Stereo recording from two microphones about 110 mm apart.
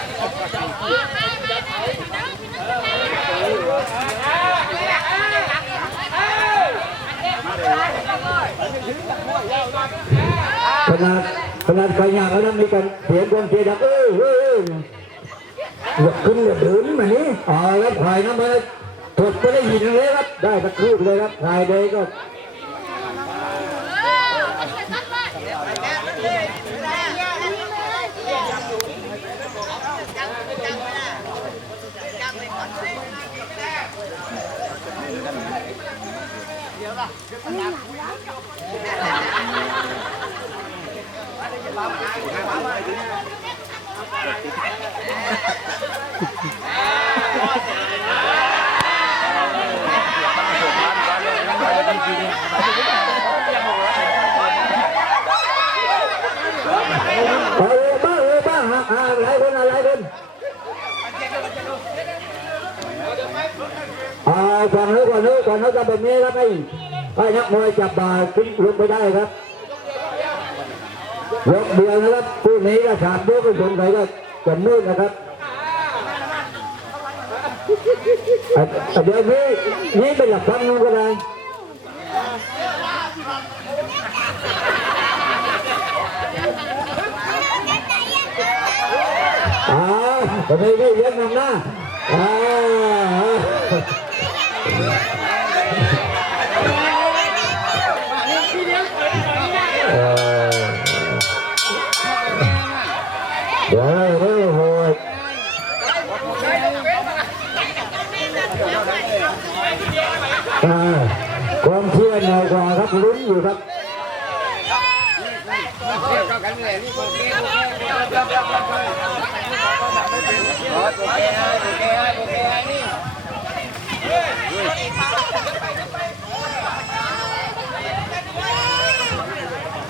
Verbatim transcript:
ขนาดขนาดใครอยากแล้วนั่นมีกันเสียงกองเชียร์ดังเอ้ยเอ้ยขึ้นเหลือเดินมานี้อ๋อแล้วถ่ายน้ำมันถดก็ได้ยินเลยครับได้ตะครุบเลยครับถ่ายเลยก็ก่อนนู้นก่อนนู้นก่อนนู้นจะแบบนี้ครับไอ้ไอ้นักมวยจับบาขึ้นลงไปได้ครับยกเดียวนะครับคู่นี้ก็สามยกเป็นสงสัยก็จะมืดนะครับเดี๋ยวนี้นี่เป็นหลักพันนู้นก็ได้อ่าตอนนี้เลี้ยงนำหน้าอ่าเดี๋ยวเดี๋ยวโหดความเชื่อหน่อยกว่าครับลุ้นอยู่ครับ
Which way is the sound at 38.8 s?
5° right (ahead or behind).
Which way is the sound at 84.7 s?
5° right (ahead or behind).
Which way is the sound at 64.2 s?
65° right (ahead or behind).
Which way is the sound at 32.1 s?
5° right (ahead or behind).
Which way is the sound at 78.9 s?
40° right (ahead or behind).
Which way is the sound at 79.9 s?
60° right (ahead or behind).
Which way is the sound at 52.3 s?
Centre (ahead or behind).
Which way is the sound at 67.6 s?
40° right (ahead or behind).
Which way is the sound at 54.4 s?
5° left (ahead or behind).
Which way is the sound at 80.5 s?
45° right (ahead or behind).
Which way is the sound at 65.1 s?
45° right (ahead or behind).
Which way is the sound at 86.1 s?
5° right (ahead or behind).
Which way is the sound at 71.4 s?
50° right (ahead or behind).